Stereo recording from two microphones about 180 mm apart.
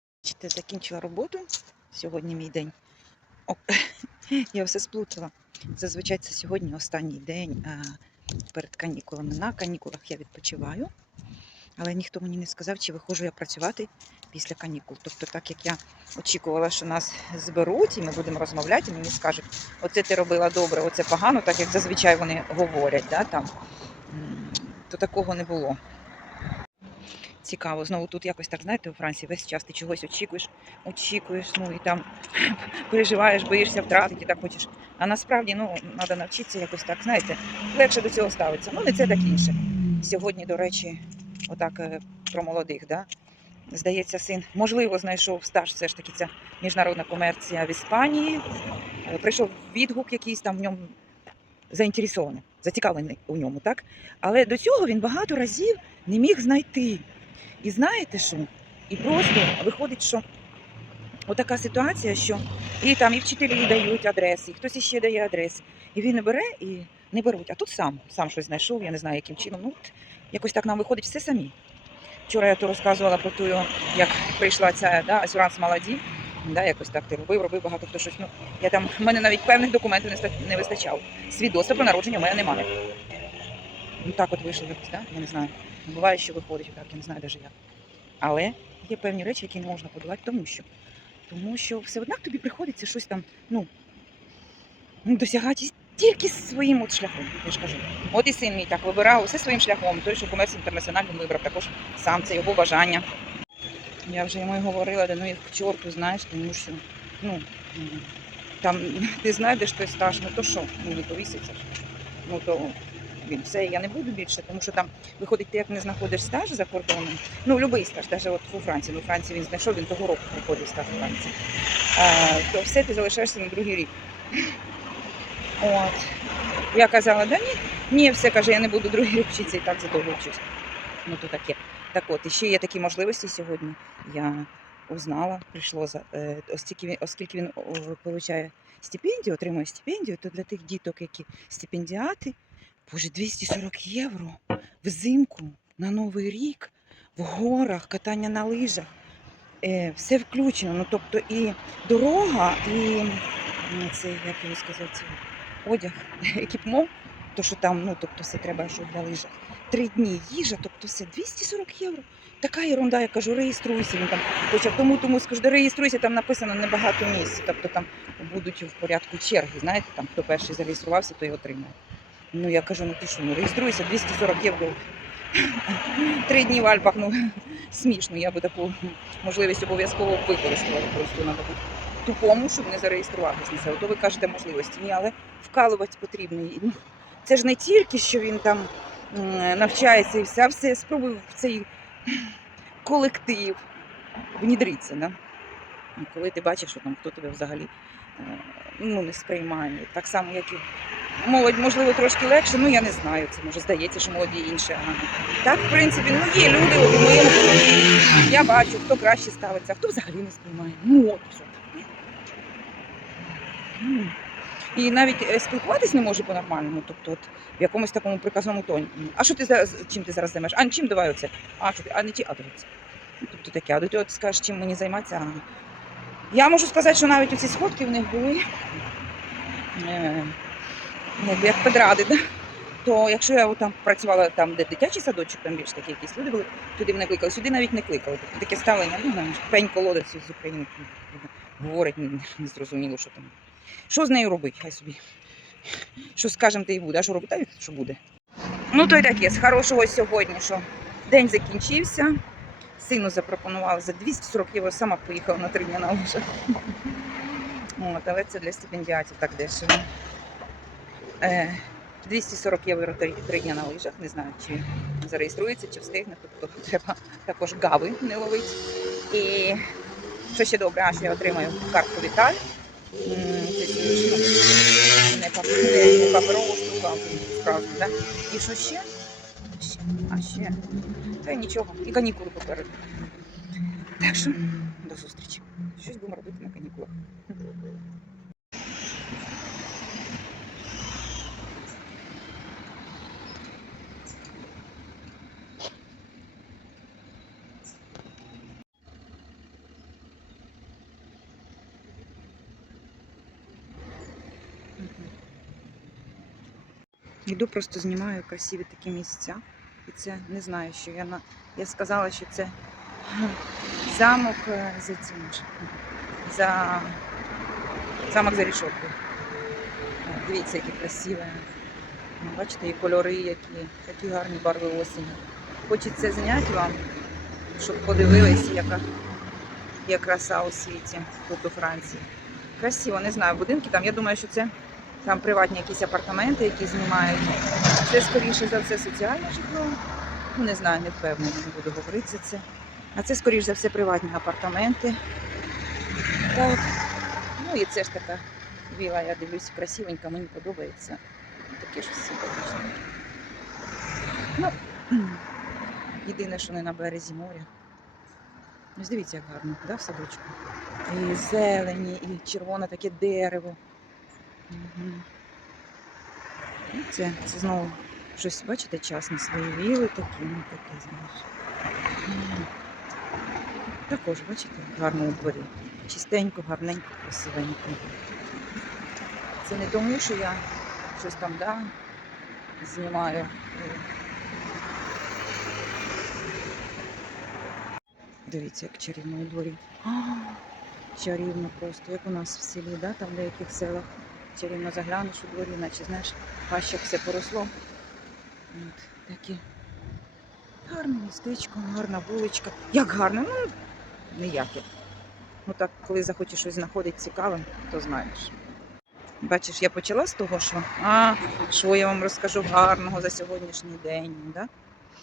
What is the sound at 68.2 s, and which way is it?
Speech, 10° right (ahead or behind).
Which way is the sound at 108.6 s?
10° right (ahead or behind).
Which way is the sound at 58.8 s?
35° right (ahead or behind).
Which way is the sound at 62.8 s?
5° right (ahead or behind).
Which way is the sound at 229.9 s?
10° right (ahead or behind).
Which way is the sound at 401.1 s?
5° right (ahead or behind).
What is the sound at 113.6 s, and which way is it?
Speech, 10° right (ahead or behind).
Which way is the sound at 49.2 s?
5° right (ahead or behind).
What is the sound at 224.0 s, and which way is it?
Speech, 25° right (ahead or behind).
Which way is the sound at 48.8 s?
40° left (ahead or behind).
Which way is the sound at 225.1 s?
5° right (ahead or behind).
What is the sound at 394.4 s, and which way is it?
Speech, 10° right (ahead or behind).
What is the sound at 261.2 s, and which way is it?
Speech, 10° right (ahead or behind).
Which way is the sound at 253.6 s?
20° right (ahead or behind).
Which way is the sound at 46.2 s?
10° right (ahead or behind).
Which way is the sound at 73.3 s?
25° right (ahead or behind).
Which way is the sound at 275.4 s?
15° left (ahead or behind).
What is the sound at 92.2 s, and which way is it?
Speech, 15° right (ahead or behind).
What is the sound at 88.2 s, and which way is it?
Speech, 5° right (ahead or behind).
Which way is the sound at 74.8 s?
Centre (ahead or behind).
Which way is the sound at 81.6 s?
5° right (ahead or behind).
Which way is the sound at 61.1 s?
10° right (ahead or behind).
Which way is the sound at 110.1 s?
40° right (ahead or behind).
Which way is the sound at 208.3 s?
5° right (ahead or behind).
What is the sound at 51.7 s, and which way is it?
Speech, 10° right (ahead or behind).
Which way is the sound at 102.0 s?
15° right (ahead or behind).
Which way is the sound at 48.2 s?
15° left (ahead or behind).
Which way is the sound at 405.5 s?
15° right (ahead or behind).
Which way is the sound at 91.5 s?
15° right (ahead or behind).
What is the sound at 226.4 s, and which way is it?
Speech, 10° right (ahead or behind).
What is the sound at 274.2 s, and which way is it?
Vehicle, 80° left.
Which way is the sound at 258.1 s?
5° right (ahead or behind).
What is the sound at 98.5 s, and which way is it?
Speech, 5° right (ahead or behind).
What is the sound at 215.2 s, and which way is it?
Speech, 35° right (ahead or behind).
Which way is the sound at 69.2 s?
10° right (ahead or behind).